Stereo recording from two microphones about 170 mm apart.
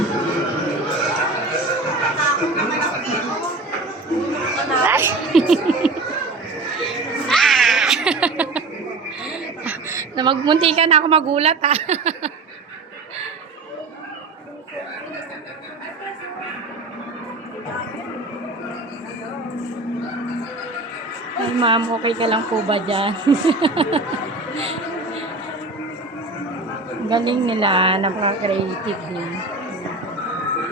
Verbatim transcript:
Ay! Ah! Na magmunti ka na ako magulat ha. Ay ma'am, okay ka lang po ba dyan? Galing nila, napaka-creative din.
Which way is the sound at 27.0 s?
25° right (ahead or behind).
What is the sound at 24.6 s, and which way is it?
Music, 35° right (ahead or behind).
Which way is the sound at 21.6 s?
30° right (ahead or behind).